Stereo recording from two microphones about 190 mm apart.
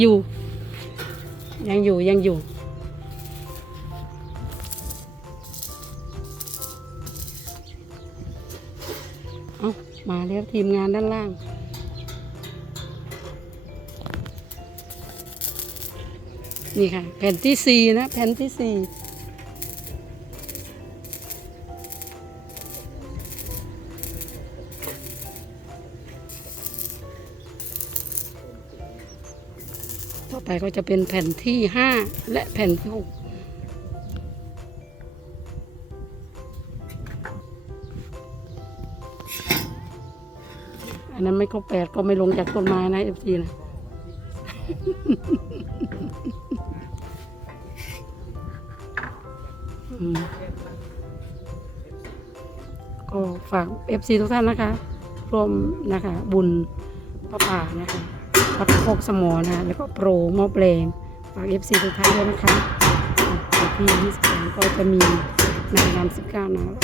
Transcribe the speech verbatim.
อยู่ยังอยู่ยังอยู่เอามาแล้วทีมงานด้านล่างนี่ค่ะแผ่นที่สี่นะแผ่นที่สี่ต่อไปก็จะเป็นแผ่นที่ห้าและแผ่นที่หกอันนั้นไม่ครบแปดก็ไม่ลงจากต้นไม้นะเอฟซีนะก็ฝากเอฟซีทุกท่านนะคะร่วมนะคะบุญพระป่านะคะวัดโคกสมอนะแล้วก็โปรหม้อแปลงฝากเอฟซีทุกท่านด้วยนะคะที่ยี่สิบสองก็จะมีในนามสิบเก้านะ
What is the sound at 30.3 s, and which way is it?
Speech, centre (ahead or behind).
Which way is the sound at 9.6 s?
15° right (ahead or behind).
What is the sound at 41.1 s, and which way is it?
Speech, 5° left (ahead or behind).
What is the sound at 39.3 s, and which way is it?
Music, 10° right (ahead or behind).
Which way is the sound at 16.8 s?
Centre (ahead or behind).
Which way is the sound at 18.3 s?
25° right (ahead or behind).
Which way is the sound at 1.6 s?
Centre (ahead or behind).